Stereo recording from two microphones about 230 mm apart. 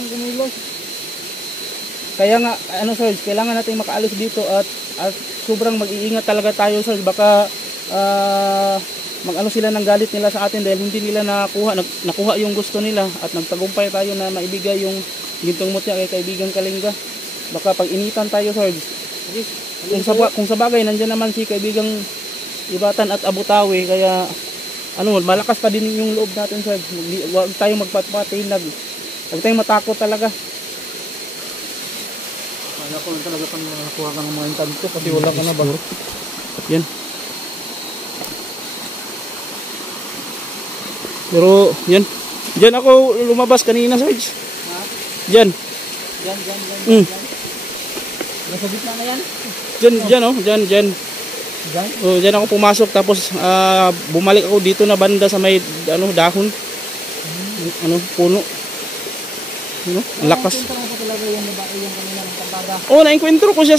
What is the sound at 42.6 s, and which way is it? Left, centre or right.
Speech, centre.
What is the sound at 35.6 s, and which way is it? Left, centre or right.
Speech, left.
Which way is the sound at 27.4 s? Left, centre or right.
Centre.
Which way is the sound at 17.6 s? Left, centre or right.
Centre.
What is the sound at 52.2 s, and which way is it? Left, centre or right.
Speech, centre.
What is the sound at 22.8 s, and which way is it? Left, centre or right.
Speech, centre.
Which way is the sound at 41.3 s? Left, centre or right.
Centre.